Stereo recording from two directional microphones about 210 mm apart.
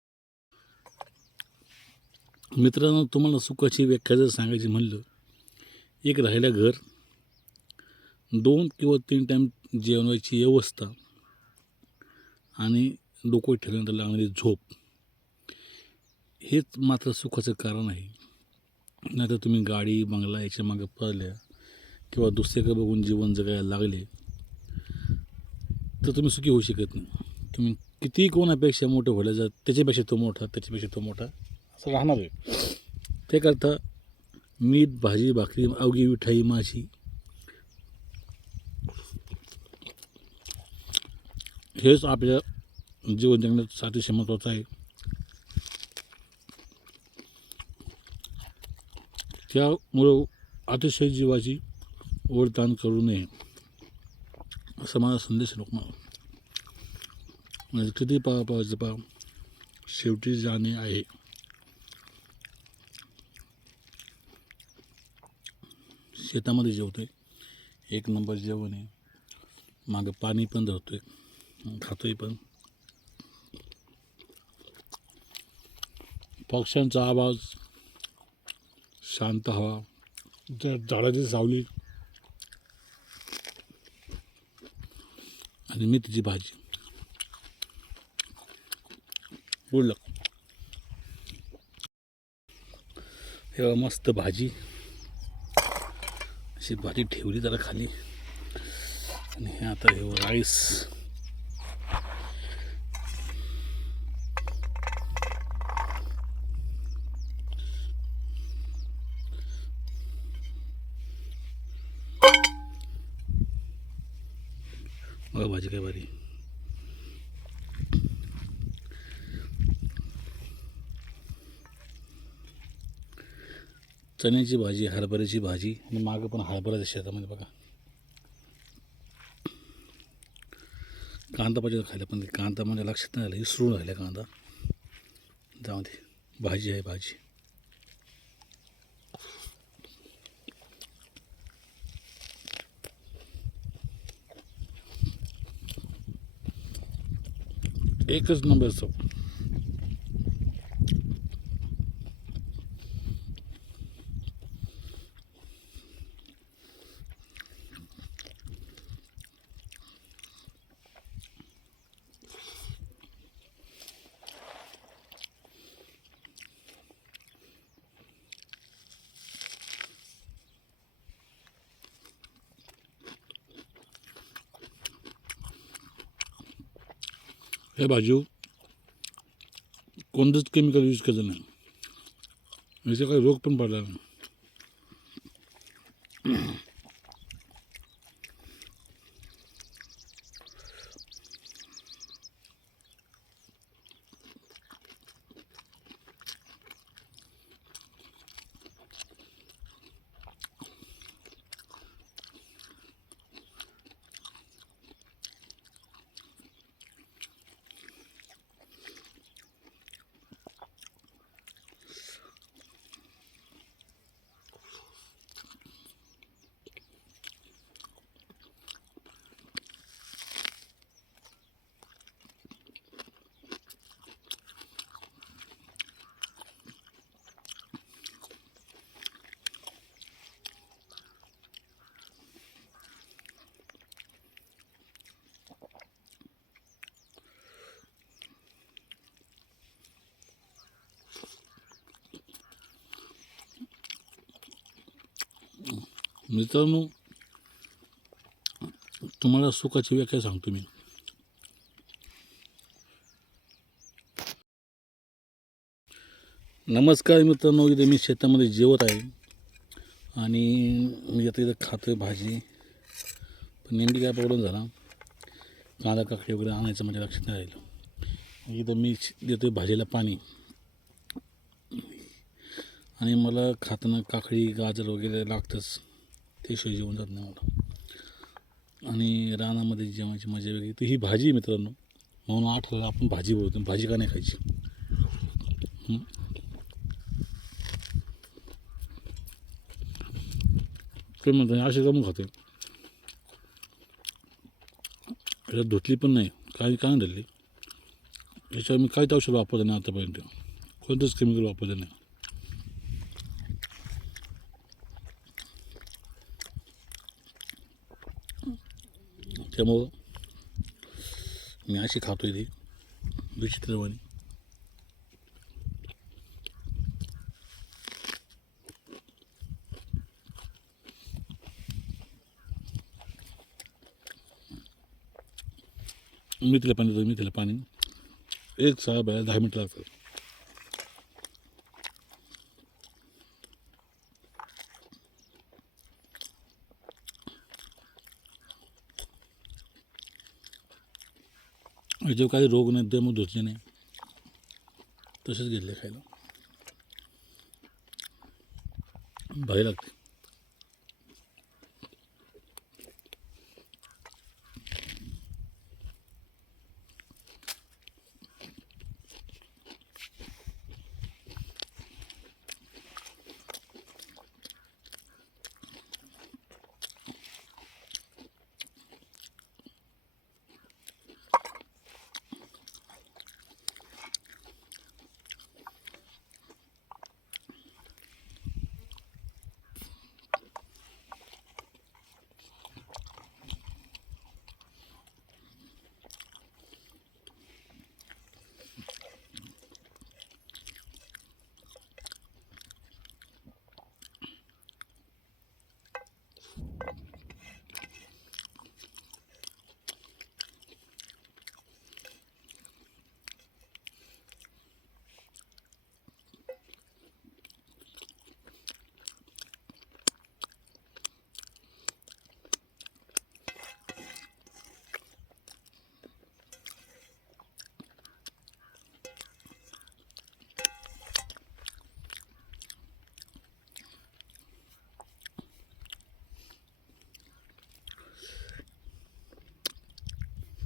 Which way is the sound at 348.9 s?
20° left (ahead or behind).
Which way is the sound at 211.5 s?
20° left (ahead or behind).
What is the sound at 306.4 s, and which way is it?
Biting, 20° left (ahead or behind).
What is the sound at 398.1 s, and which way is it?
Biting, 20° left (ahead or behind).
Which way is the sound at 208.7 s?
20° left (ahead or behind).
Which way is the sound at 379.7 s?
20° left (ahead or behind).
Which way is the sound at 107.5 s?
20° left (ahead or behind).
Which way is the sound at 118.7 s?
20° left (ahead or behind).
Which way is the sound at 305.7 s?
20° left (ahead or behind).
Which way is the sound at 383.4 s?
25° left (ahead or behind).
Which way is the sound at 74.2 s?
20° left (ahead or behind).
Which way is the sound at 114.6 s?
5° left (ahead or behind).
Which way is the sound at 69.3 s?
25° left (ahead or behind).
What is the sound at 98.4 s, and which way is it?
Snort, 20° left (ahead or behind).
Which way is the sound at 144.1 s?
20° left (ahead or behind).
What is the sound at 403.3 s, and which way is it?
Biting, 25° left (ahead or behind).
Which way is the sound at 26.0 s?
20° left (ahead or behind).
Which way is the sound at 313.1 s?
20° left (ahead or behind).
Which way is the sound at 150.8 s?
20° left (ahead or behind).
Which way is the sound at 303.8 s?
10° right (ahead or behind).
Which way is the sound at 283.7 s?
20° left (ahead or behind).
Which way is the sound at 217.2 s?
25° left (ahead or behind).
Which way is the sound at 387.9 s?
20° left (ahead or behind).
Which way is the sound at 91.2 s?
25° left (ahead or behind).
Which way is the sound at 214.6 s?
20° left (ahead or behind).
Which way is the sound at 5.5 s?
25° left (ahead or behind).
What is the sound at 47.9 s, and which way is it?
Crunch, 25° left (ahead or behind).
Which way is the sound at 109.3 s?
20° left (ahead or behind).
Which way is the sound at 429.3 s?
20° left (ahead or behind).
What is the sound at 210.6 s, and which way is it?
Chewing, 20° left (ahead or behind).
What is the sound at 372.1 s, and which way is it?
Biting, 20° left (ahead or behind).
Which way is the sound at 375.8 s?
20° left (ahead or behind).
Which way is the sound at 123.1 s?
20° left (ahead or behind).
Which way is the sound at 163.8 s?
20° left (ahead or behind).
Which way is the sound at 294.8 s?
25° left (ahead or behind).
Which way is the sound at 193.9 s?
20° left (ahead or behind).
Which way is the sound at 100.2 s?
20° left (ahead or behind).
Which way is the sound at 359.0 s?
25° left (ahead or behind).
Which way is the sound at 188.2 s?
15° left (ahead or behind).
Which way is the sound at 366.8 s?
25° left (ahead or behind).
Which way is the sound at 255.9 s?
20° left (ahead or behind).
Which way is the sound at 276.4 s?
20° left (ahead or behind).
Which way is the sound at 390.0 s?
20° left (ahead or behind).